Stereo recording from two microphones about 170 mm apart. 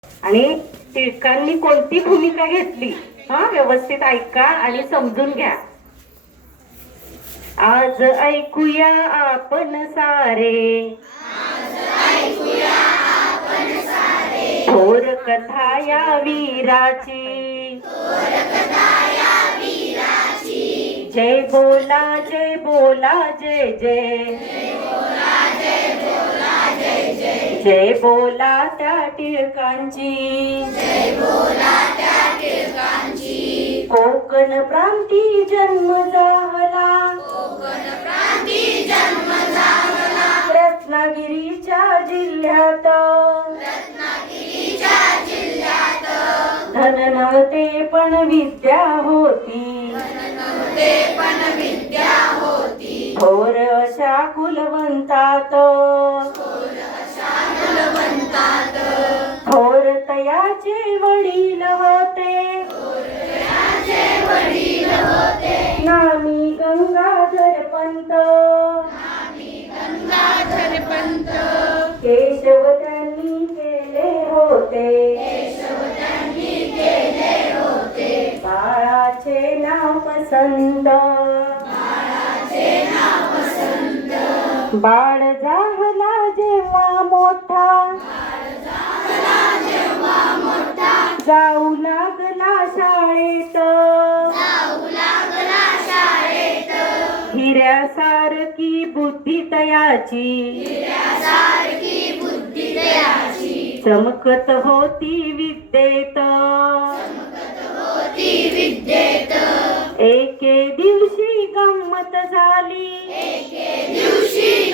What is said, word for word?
आणि टिळकांनी कोणती भूमिका घेतली हा व्यवस्थित ऐका आणि समजून घ्या. आज ऐकूया आपण सारे, थोर कथा या वीराची, जय बोला जय बोला जय जय, जय बोला त्या टिळकांची, कोकण प्रांती जन्म झाला, रत्नागिरीच्या जिल्ह्यात, धन नव्हते पण विद्या होती, थोर अशा कुलवंतात, थोर तयाचे वडील होते, नामी गंगाधर पंत, केशव त्यांनी केले होते, बाळाचे नाव पसंत, बाळ झाला जेव्हा मोठा, जाऊ लागला शाळेत, हिऱ्यासारखी बुद्धी तयाची, चमकत होती विद्येत, एके दिवशी गंमत झाली,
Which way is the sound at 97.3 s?
90° left.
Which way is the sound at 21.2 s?
60° left (ahead or behind).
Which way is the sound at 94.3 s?
25° left (ahead or behind).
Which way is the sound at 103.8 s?
90° left.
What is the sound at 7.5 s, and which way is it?
A woman's voice, 55° left (ahead or behind).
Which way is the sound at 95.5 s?
10° left (ahead or behind).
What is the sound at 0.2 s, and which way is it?
A woman's voice, 55° left (ahead or behind).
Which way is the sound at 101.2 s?
15° left (ahead or behind).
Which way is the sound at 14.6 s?
60° left (ahead or behind).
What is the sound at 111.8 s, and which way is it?
Speech, 90° left.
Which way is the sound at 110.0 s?
90° left.